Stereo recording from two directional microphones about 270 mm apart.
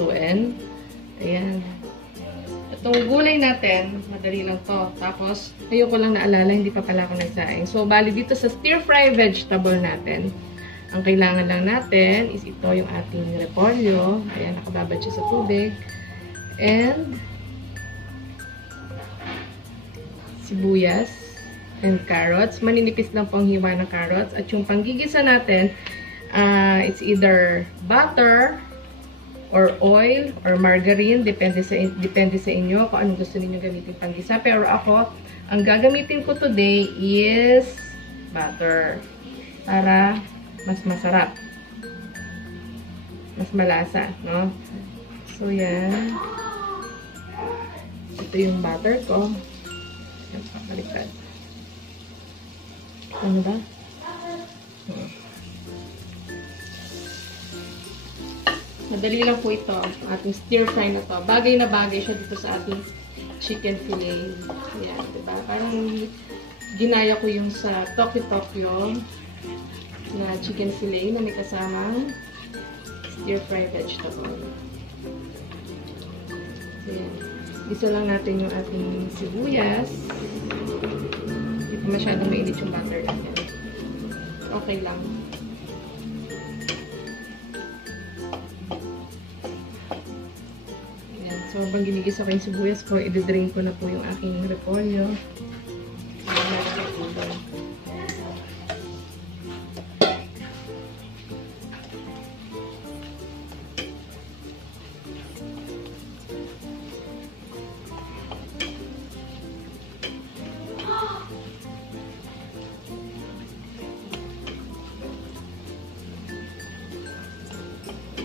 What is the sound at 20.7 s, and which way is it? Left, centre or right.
A woman's voice, right.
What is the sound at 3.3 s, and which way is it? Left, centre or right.
A woman's voice, right.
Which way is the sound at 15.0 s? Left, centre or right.
Right.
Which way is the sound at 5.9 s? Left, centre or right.
Right.